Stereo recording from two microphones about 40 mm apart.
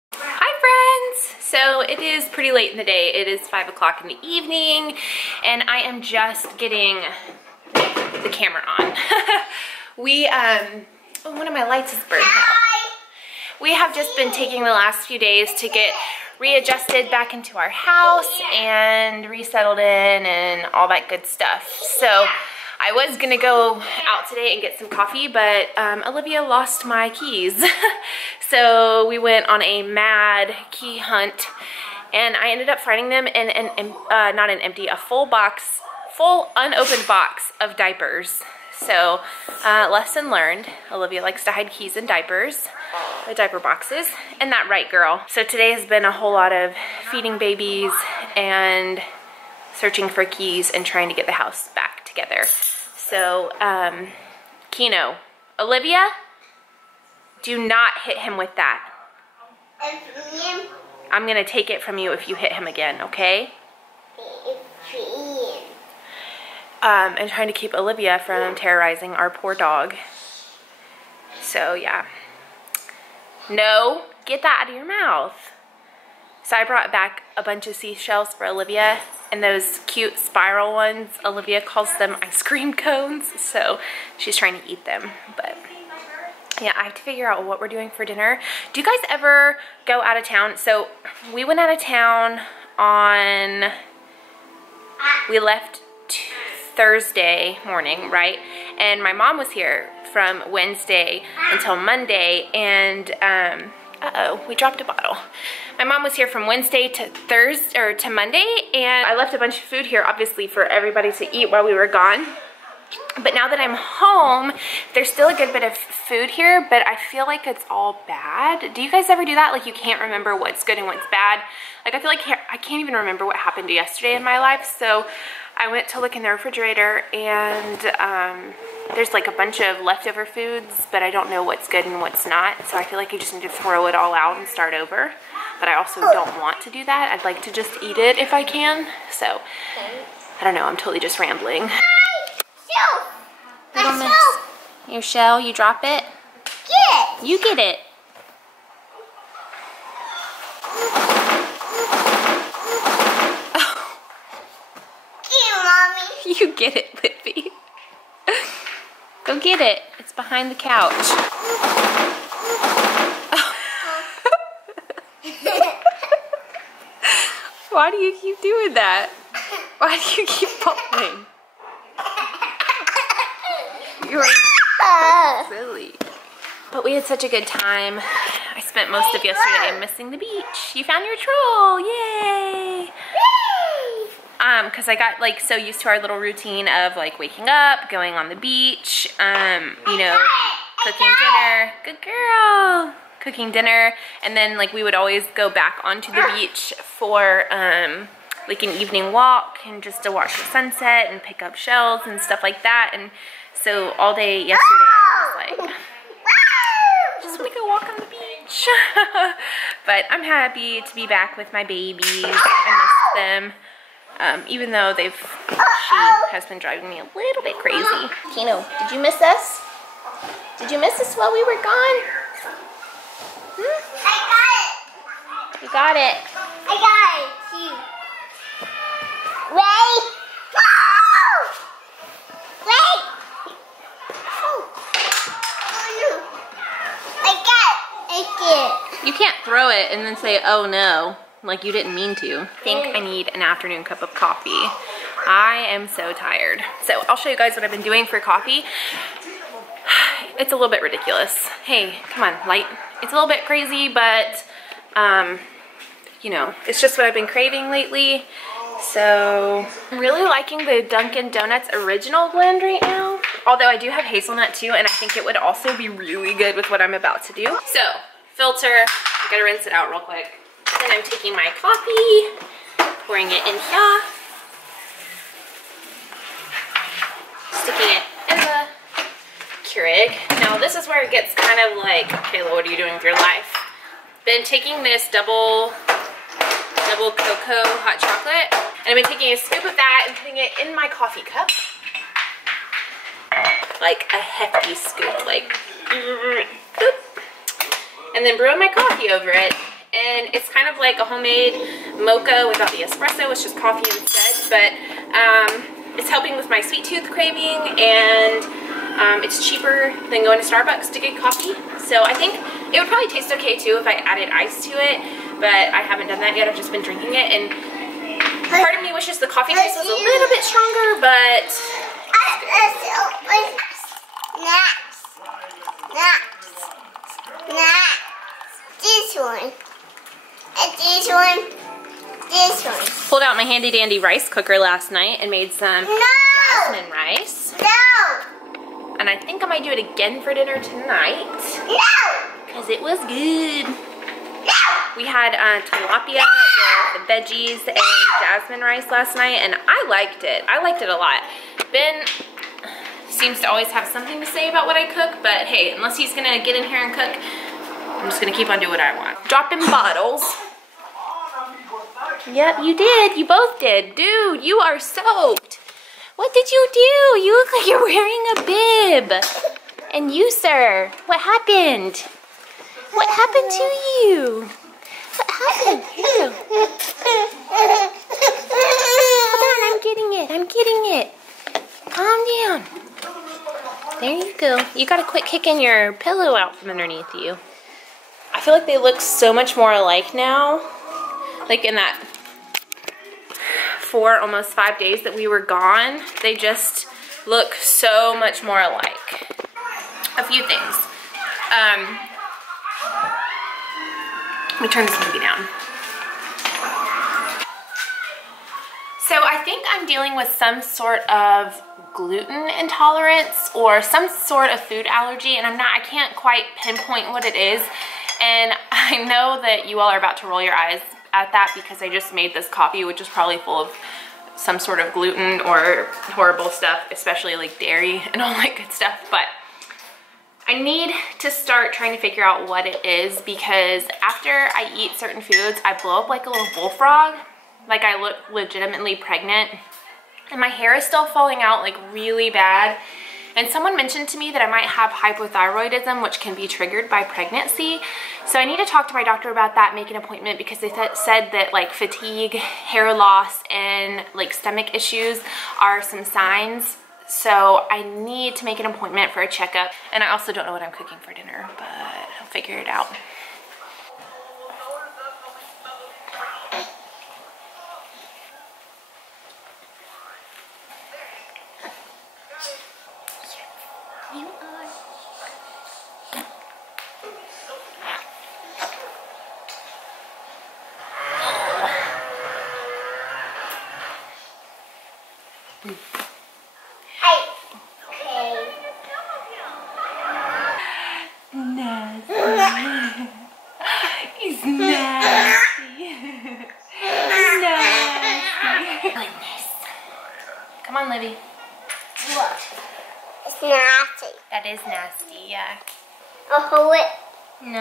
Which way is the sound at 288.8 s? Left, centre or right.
Centre.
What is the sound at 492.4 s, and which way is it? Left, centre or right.
Babbling, centre.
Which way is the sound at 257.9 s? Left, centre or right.
Centre.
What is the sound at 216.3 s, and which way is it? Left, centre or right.
A woman's voice, centre.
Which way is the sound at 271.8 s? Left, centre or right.
Right.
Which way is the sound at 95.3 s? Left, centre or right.
Centre.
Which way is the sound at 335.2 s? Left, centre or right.
Right.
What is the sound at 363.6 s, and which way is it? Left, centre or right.
Speech, right.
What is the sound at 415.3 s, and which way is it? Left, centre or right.
A woman's voice, centre.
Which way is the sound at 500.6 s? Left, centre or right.
Centre.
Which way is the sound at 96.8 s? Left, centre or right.
Centre.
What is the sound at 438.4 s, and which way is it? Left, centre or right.
A woman's voice, centre.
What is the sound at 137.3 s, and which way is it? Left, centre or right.
A woman's voice, centre.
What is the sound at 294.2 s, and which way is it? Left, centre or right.
Dishes, centre.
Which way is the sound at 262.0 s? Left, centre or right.
Centre.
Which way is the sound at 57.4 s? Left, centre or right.
Centre.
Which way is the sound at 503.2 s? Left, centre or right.
Left.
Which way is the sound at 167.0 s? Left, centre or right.
Centre.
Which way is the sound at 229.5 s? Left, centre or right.
Centre.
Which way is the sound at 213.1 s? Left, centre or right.
Centre.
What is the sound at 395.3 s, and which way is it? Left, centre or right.
A woman's voice, centre.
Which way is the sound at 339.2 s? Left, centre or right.
Centre.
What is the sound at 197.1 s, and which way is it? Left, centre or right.
Speech, centre.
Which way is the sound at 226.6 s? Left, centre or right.
Right.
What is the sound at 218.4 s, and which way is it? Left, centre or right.
Speech, centre.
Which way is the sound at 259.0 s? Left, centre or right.
Right.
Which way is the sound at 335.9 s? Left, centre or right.
Left.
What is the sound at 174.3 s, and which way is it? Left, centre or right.
Babbling, centre.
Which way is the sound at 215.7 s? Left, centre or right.
Centre.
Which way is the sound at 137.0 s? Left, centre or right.
Centre.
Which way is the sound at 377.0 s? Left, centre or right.
Right.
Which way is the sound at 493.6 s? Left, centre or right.
Centre.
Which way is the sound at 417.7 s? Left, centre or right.
Centre.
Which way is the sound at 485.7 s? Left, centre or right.
Centre.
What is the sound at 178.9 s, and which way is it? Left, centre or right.
A woman's voice, left.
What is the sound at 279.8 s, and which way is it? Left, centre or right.
Dishes, centre.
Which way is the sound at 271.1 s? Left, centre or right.
Centre.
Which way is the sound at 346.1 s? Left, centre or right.
Centre.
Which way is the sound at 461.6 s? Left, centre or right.
Centre.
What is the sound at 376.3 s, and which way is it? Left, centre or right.
Speech, right.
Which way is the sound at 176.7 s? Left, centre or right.
Centre.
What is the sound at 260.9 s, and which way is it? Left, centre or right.
A woman's voice, left.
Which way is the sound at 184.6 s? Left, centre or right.
Centre.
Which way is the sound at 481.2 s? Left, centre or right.
Centre.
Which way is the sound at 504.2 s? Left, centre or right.
Centre.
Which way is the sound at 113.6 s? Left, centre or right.
Centre.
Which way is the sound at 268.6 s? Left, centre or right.
Centre.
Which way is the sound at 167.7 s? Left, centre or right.
Centre.